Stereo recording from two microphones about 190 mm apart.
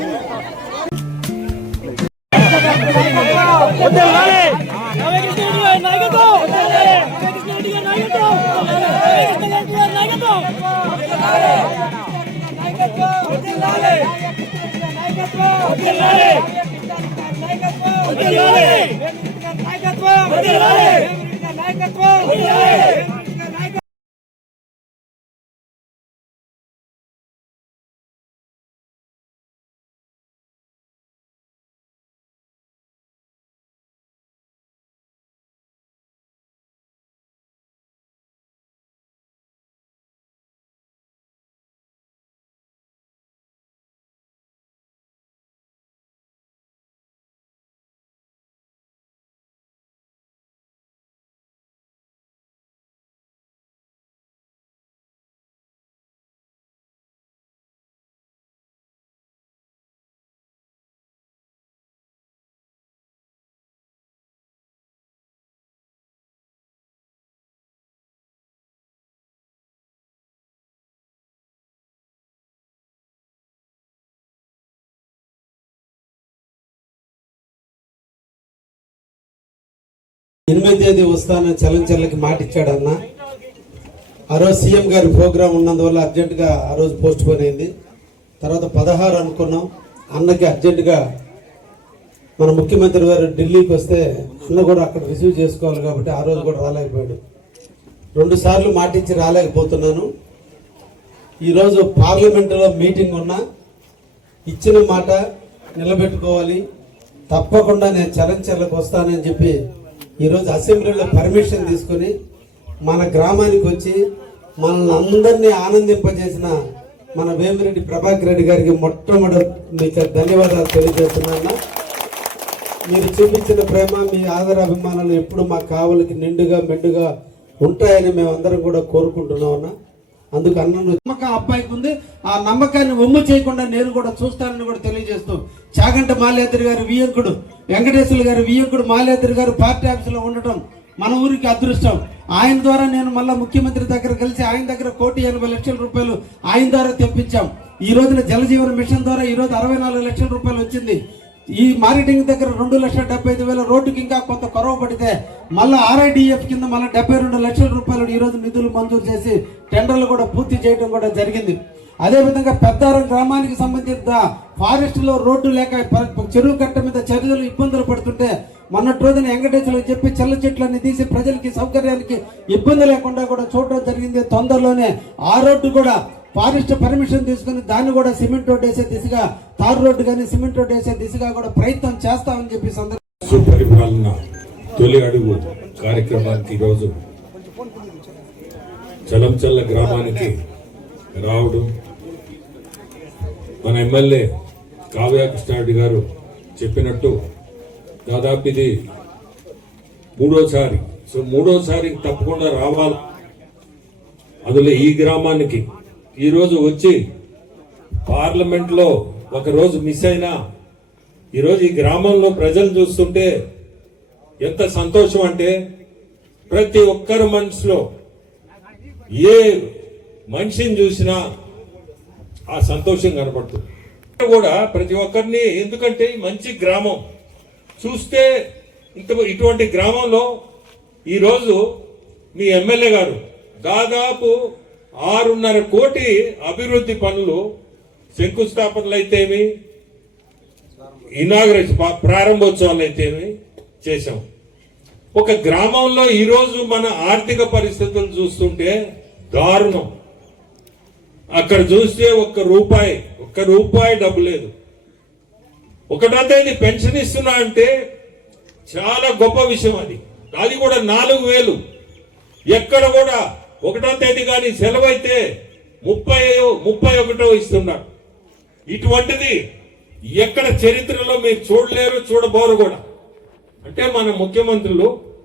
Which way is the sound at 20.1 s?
40° right (ahead or behind).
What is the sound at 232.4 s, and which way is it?
A man's voice, 55° right (ahead or behind).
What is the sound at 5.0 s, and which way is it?
Music, 25° right (ahead or behind).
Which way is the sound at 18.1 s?
40° right (ahead or behind).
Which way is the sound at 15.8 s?
35° right (ahead or behind).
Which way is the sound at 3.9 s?
10° right (ahead or behind).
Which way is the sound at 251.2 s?
60° right (ahead or behind).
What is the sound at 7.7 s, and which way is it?
Chatter, 30° right (ahead or behind).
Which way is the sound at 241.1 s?
55° right (ahead or behind).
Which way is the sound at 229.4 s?
55° right (ahead or behind).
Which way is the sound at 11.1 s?
25° right (ahead or behind).